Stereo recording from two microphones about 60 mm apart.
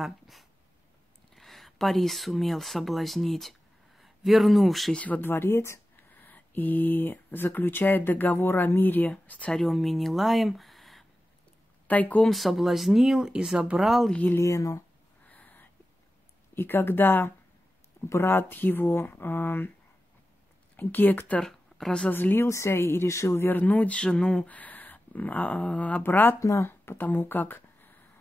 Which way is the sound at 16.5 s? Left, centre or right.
Left.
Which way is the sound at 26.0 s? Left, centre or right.
Left.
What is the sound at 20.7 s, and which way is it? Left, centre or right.
Speech, left.